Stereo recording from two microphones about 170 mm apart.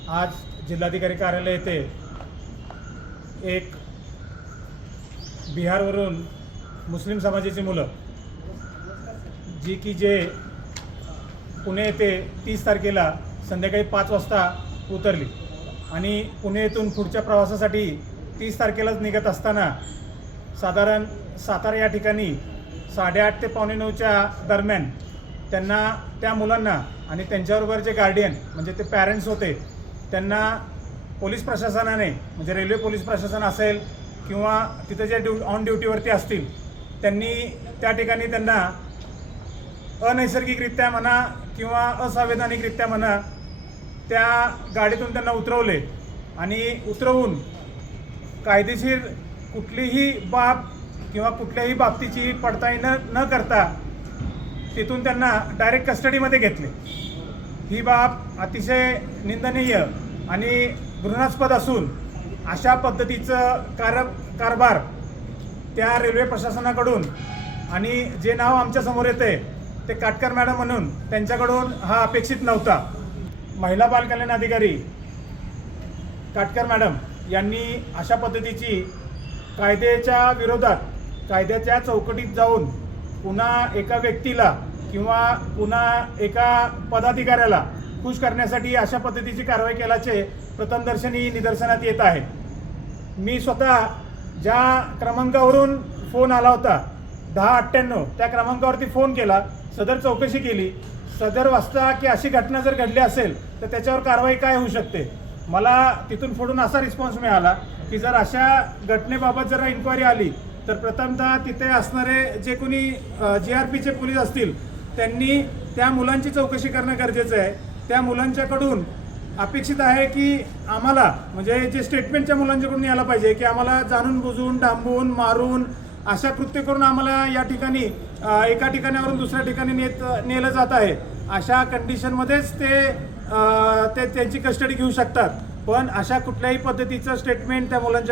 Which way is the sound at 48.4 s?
15° right (ahead or behind).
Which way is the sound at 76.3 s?
25° right (ahead or behind).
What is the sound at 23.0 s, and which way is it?
A man's voice, 20° right (ahead or behind).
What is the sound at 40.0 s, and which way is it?
A man's voice, 15° right (ahead or behind).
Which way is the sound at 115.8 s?
20° right (ahead or behind).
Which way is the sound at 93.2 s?
25° right (ahead or behind).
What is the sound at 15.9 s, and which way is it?
Speech, 15° right (ahead or behind).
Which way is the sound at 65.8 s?
20° right (ahead or behind).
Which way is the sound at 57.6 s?
20° right (ahead or behind).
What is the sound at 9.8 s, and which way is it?
Speech, 20° right (ahead or behind).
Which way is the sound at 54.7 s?
20° right (ahead or behind).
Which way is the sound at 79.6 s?
20° right (ahead or behind).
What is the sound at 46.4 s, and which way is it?
A man's voice, 15° right (ahead or behind).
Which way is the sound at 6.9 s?
15° right (ahead or behind).